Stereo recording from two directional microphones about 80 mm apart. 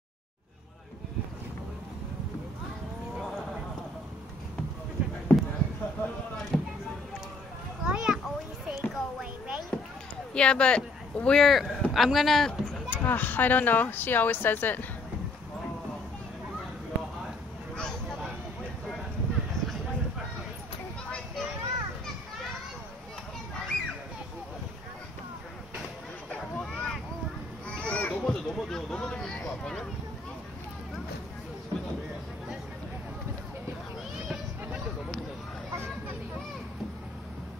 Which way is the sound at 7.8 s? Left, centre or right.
Centre.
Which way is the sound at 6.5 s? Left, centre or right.
Centre.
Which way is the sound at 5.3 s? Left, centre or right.
Left.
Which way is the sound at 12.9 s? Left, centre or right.
Left.